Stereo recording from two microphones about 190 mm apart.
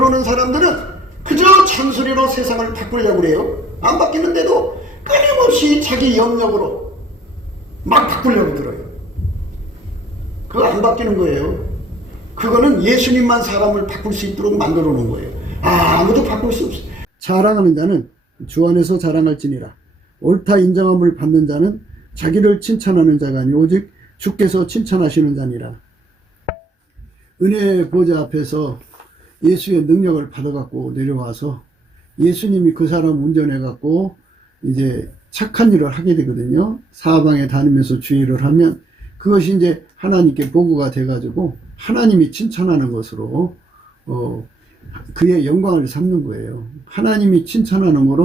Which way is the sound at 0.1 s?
40° right (ahead or behind).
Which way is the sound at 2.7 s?
45° right (ahead or behind).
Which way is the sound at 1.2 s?
40° right (ahead or behind).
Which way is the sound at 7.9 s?
45° right (ahead or behind).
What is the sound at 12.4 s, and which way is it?
A man's voice, 40° right (ahead or behind).